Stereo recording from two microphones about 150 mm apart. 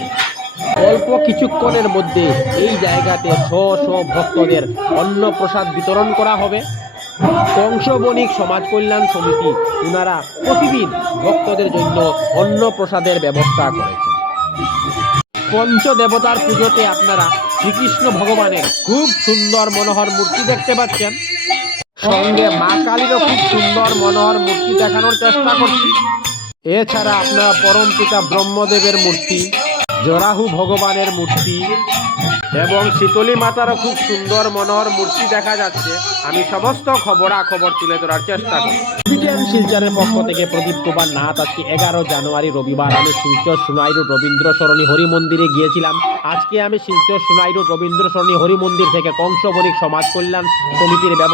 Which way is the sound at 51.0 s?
35° left (ahead or behind).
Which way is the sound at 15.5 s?
30° left (ahead or behind).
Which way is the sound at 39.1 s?
30° left (ahead or behind).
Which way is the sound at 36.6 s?
15° left (ahead or behind).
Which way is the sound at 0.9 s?
30° left (ahead or behind).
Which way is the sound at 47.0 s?
35° left (ahead or behind).